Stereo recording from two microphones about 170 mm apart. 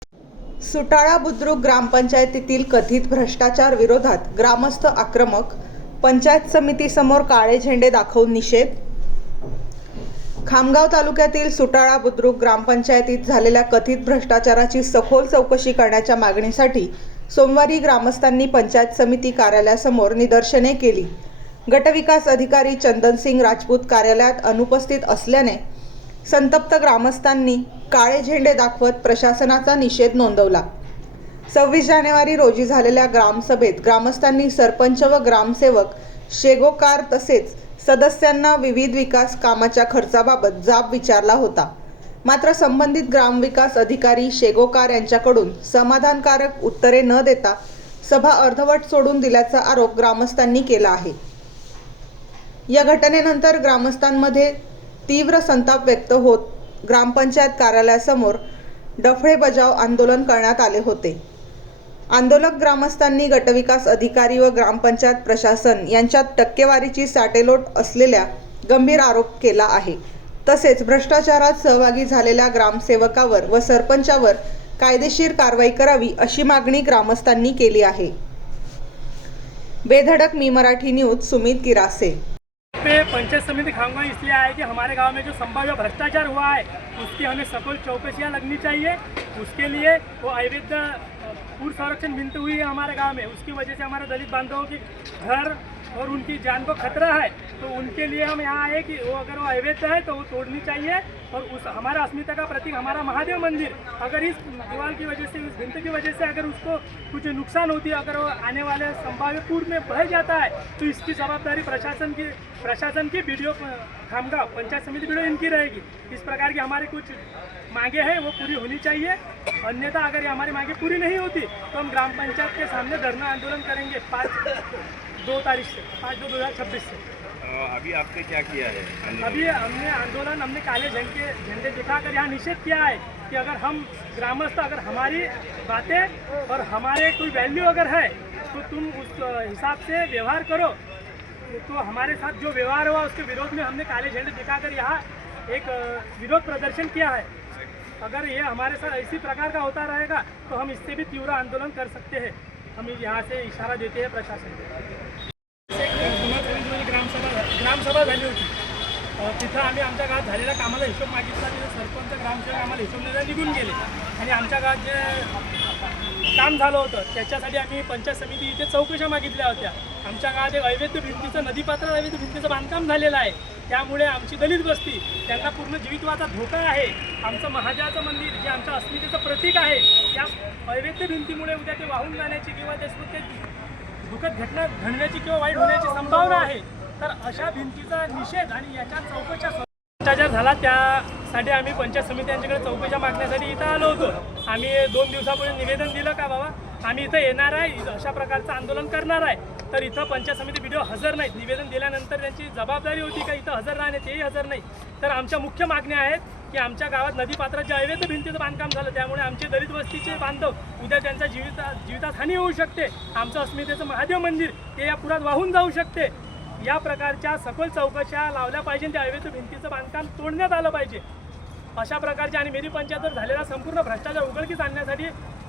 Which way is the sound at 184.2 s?
15° right (ahead or behind).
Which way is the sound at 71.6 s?
65° left (ahead or behind).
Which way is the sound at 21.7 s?
55° left (ahead or behind).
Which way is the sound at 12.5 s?
30° left (ahead or behind).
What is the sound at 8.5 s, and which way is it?
Speech, 75° left (ahead or behind).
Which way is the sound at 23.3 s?
60° left (ahead or behind).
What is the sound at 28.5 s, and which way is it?
A woman's voice, 35° left (ahead or behind).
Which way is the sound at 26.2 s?
60° left (ahead or behind).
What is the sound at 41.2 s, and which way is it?
A woman's voice, 60° left (ahead or behind).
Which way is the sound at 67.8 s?
35° left (ahead or behind).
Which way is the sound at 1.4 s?
30° left (ahead or behind).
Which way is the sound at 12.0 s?
75° left (ahead or behind).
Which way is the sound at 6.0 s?
55° left (ahead or behind).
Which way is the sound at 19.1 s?
30° left (ahead or behind).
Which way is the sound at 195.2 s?
5° left (ahead or behind).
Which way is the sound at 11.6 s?
55° left (ahead or behind).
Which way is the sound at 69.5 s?
70° left (ahead or behind).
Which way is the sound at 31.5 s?
55° left (ahead or behind).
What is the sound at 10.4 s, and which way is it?
A woman's voice, 30° left (ahead or behind).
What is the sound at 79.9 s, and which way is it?
A woman's voice, 60° left (ahead or behind).